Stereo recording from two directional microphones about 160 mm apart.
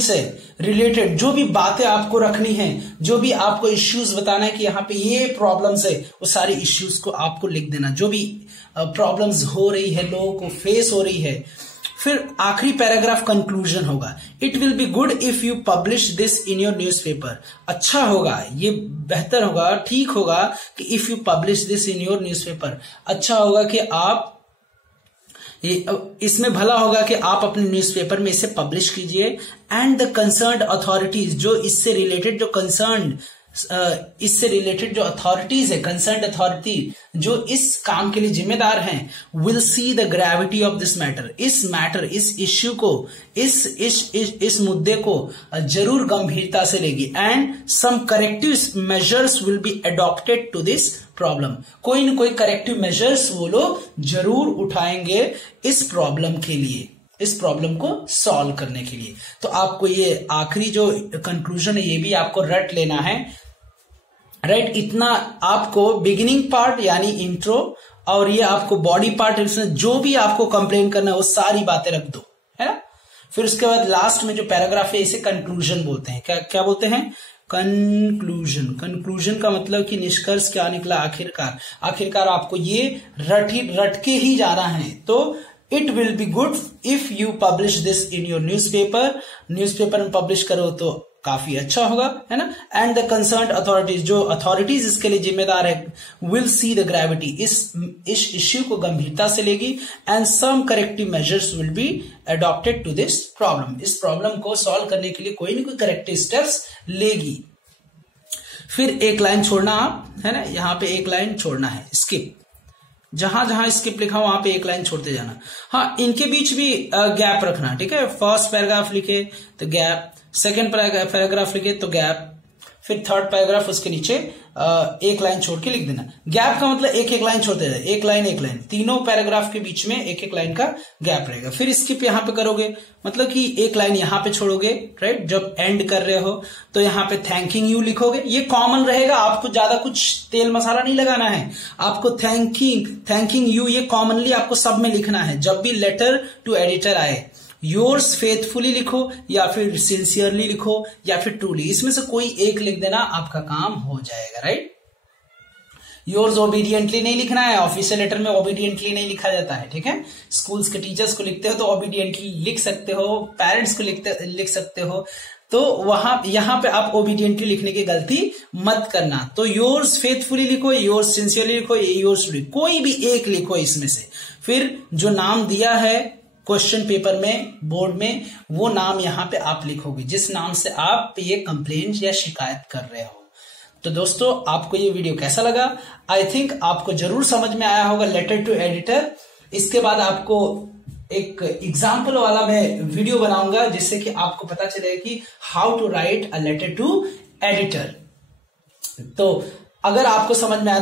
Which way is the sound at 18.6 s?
10° left (ahead or behind).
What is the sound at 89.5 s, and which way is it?
Speech, 10° left (ahead or behind).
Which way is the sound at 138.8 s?
10° left (ahead or behind).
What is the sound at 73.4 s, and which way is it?
A man's voice, 10° left (ahead or behind).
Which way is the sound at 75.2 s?
5° left (ahead or behind).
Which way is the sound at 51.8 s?
5° left (ahead or behind).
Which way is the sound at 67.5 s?
5° right (ahead or behind).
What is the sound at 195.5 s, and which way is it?
Speech, 5° right (ahead or behind).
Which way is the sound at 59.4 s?
20° left (ahead or behind).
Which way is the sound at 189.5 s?
Centre (ahead or behind).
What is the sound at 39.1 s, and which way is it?
A man's voice, 10° left (ahead or behind).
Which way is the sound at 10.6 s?
Centre (ahead or behind).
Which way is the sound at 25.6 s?
10° left (ahead or behind).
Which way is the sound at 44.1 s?
5° left (ahead or behind).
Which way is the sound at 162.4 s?
5° left (ahead or behind).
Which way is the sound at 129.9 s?
Centre (ahead or behind).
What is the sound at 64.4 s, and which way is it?
A man's voice, 10° left (ahead or behind).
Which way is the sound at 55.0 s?
10° left (ahead or behind).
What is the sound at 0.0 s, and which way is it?
Speech, centre (ahead or behind).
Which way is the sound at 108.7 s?
20° left (ahead or behind).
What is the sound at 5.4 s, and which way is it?
A man's voice, 10° right (ahead or behind).